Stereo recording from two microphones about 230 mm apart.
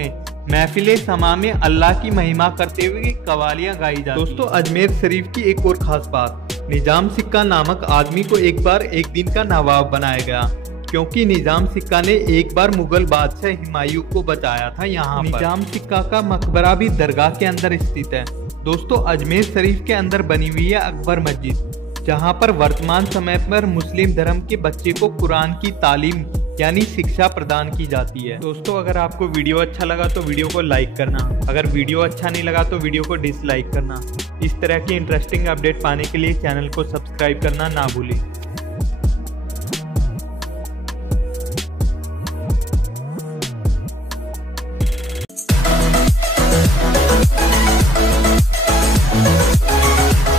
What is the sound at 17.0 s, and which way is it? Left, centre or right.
Speech, right.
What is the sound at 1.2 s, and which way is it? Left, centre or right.
Music, right.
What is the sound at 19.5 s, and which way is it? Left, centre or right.
Speech, right.